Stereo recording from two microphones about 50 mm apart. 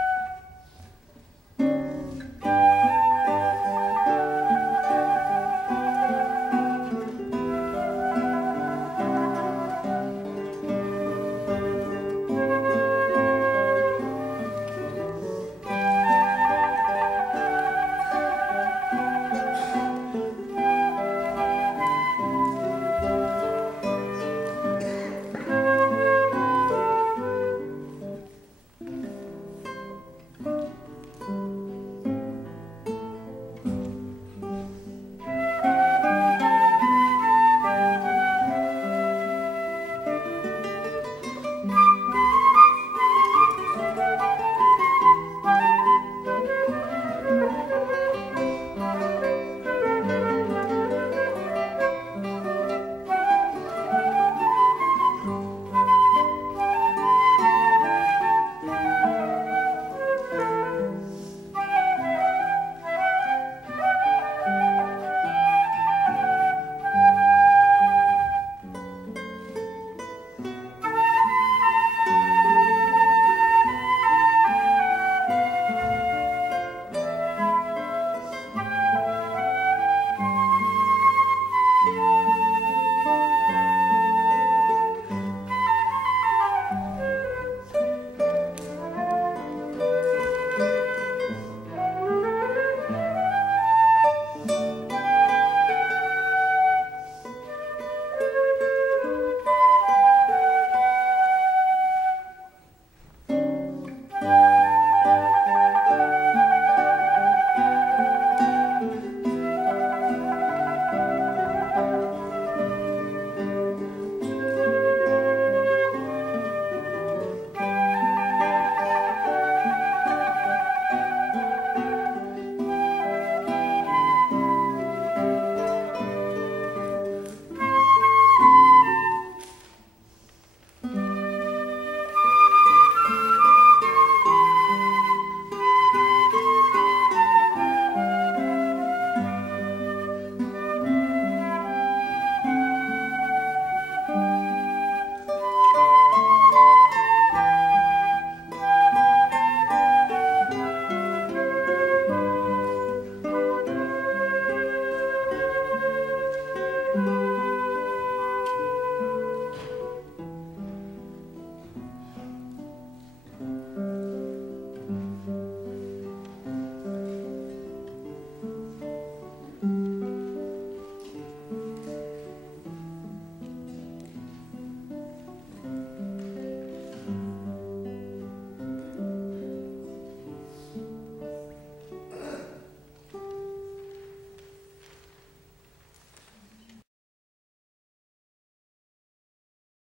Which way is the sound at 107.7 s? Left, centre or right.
Centre.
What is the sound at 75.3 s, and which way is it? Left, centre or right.
Music, centre.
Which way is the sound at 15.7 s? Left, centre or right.
Centre.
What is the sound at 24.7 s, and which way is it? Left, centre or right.
Music, centre.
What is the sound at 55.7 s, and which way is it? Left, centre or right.
Flute, centre.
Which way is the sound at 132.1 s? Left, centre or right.
Centre.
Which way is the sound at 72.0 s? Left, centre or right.
Centre.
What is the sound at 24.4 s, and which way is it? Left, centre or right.
Music, centre.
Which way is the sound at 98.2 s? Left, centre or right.
Centre.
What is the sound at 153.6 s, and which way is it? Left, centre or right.
Music, centre.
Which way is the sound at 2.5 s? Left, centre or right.
Centre.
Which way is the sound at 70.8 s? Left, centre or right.
Centre.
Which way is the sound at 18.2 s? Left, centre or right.
Centre.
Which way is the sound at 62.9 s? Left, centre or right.
Centre.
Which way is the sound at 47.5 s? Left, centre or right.
Centre.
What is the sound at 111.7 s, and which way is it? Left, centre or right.
Music, centre.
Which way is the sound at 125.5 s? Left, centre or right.
Centre.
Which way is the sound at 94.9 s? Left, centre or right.
Centre.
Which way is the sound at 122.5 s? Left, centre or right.
Centre.